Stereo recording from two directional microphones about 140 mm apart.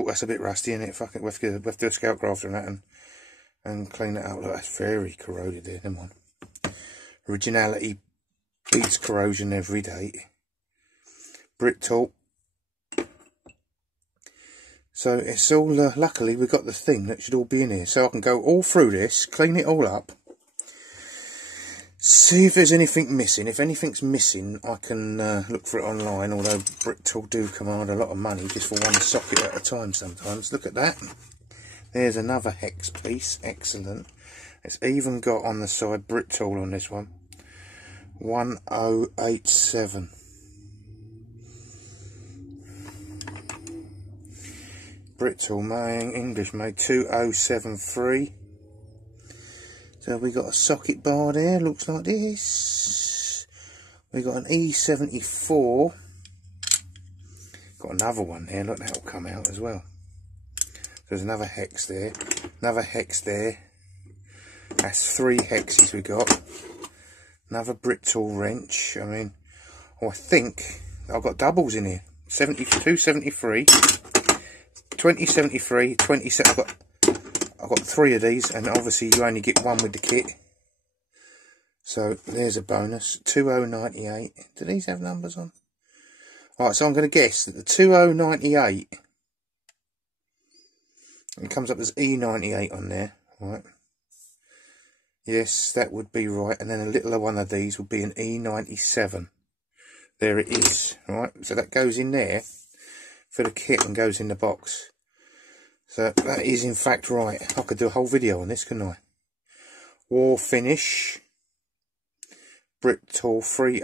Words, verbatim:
That's a bit rusty, isn't it? Fucking, we have to, we have to do a scout grafter on that and, and clean that up. Look, that's very corroded there. Never mind. Originality beats corrosion every day. Brit-Talt. So it's all, uh, luckily we've got the thing that should all be in here. So I can go all through this, clean it all up, see if there's anything missing. If anything's missing, I can uh, look for it online, although Brit-Talt do command a lot of money just for one socket at a time sometimes. Look at that. There's another hex piece. Excellent. It's even got on the side Brit-Talt on this one. one oh eight seven. Brit-Talt, made English made two oh seven three. So we got a socket bar there, looks like this. We got an E seventy-four. Got another one there, look, that'll come out as well. There's another hex there, another hex there. That's three hexes we got. Another Brit-Talt wrench. I mean, oh, I think I've got doubles in here. seventy-two seventy-three, twenty seventy-three, twenty. I've got, I've got three of these, and obviously you only get one with the kit. So there's a bonus. two oh ninety-eight. Do these have numbers on? Alright, so I'm going to guess that the two oh ninety-eight, it comes up as E ninety-eight on there. Right. Yes, that would be right. And then a little one of these would be an E ninety-seven. There it is. Right. So that goes in there for the kit and goes in the box. So that is in fact right. I could do a whole video on this, couldn't I? War finish. Brit-Talt three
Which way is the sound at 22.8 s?
25° right (ahead or behind).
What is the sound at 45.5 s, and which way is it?
Speech, 25° right (ahead or behind).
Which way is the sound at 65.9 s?
25° right (ahead or behind).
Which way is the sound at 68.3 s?
20° right (ahead or behind).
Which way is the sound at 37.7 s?
10° right (ahead or behind).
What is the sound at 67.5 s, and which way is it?
Speech, 15° right (ahead or behind).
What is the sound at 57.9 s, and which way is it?
Speech, 15° right (ahead or behind).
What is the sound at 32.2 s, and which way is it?
Speech, 35° left (ahead or behind).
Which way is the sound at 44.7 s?
20° right (ahead or behind).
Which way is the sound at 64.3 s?
10° right (ahead or behind).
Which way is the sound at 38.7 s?
35° right (ahead or behind).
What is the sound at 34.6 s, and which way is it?
Speech, 15° right (ahead or behind).